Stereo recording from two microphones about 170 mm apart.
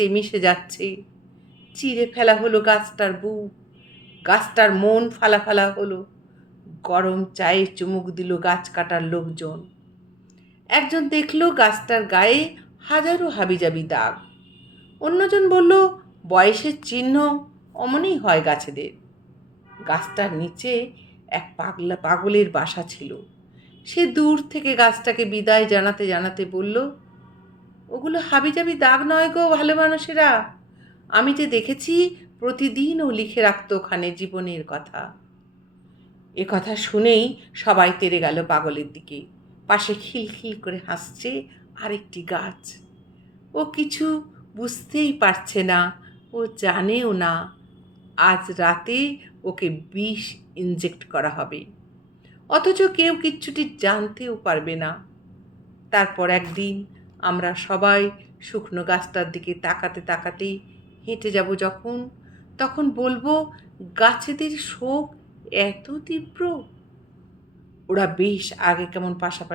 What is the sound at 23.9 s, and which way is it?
A woman's voice, 25° left (ahead or behind).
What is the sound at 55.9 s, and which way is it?
A woman's voice, 25° left (ahead or behind).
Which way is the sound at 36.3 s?
25° left (ahead or behind).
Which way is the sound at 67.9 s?
25° left (ahead or behind).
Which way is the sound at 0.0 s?
25° left (ahead or behind).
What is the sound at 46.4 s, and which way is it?
A woman's voice, 25° left (ahead or behind).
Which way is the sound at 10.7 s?
30° left (ahead or behind).